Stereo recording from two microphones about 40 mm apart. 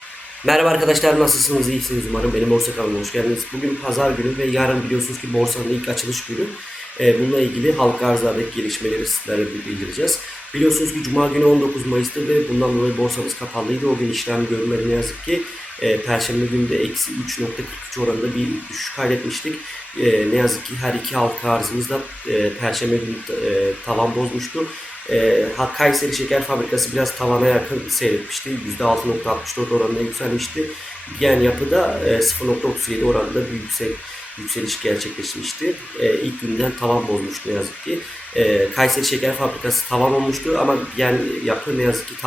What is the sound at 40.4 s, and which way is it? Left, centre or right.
Speech, centre.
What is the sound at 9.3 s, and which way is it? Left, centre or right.
Speech, centre.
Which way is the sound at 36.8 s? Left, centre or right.
Centre.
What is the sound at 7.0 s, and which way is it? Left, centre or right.
Speech, centre.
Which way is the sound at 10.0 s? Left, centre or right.
Centre.